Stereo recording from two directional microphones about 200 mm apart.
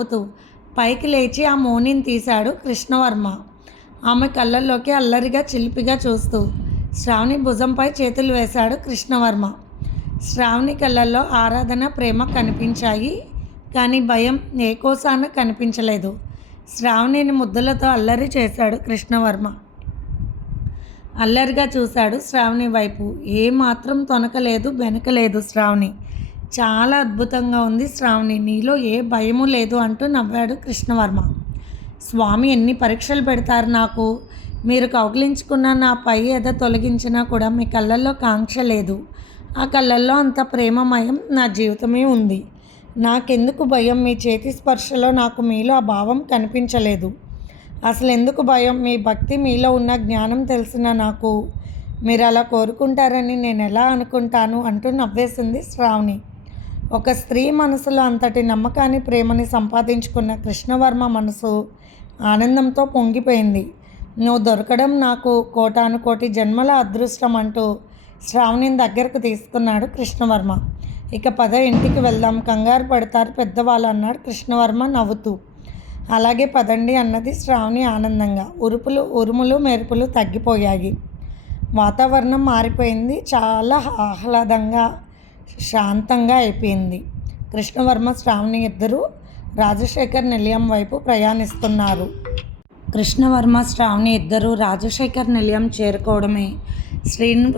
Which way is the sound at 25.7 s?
40° left (ahead or behind).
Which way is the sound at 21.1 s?
30° left (ahead or behind).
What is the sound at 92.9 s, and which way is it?
A woman's voice, 25° left (ahead or behind).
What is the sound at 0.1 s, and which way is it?
A woman's voice, 30° left (ahead or behind).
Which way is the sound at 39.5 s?
25° left (ahead or behind).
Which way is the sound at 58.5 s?
40° left (ahead or behind).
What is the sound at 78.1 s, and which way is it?
A woman's voice, 35° left (ahead or behind).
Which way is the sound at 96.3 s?
45° left (ahead or behind).